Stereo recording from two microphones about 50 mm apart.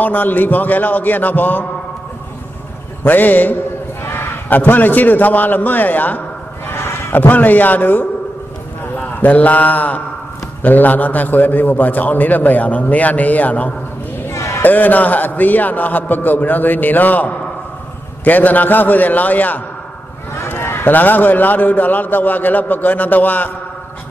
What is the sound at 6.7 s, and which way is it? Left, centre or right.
A man's voice, left.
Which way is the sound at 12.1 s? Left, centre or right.
Left.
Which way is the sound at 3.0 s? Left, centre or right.
Left.